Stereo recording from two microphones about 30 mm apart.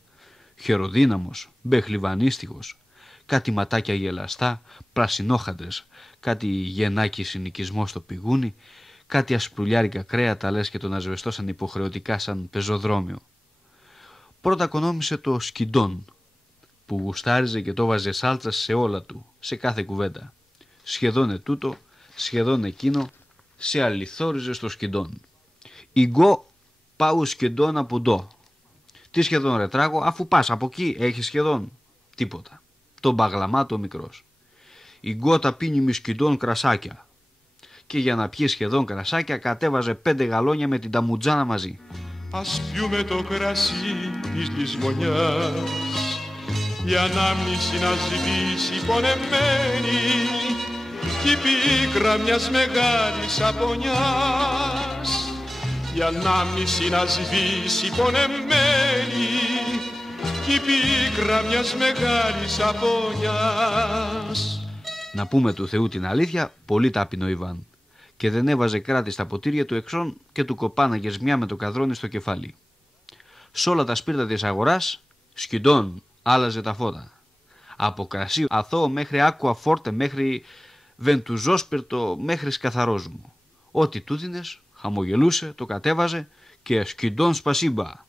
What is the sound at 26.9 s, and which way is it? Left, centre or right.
Speech, centre.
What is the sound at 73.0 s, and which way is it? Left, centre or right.
Speech, centre.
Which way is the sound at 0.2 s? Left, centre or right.
Centre.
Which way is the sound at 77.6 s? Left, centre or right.
Centre.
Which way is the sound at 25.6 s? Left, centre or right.
Left.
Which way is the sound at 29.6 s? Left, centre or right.
Centre.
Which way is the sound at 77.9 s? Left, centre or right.
Centre.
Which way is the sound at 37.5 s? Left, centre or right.
Centre.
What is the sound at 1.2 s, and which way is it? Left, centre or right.
Speech, centre.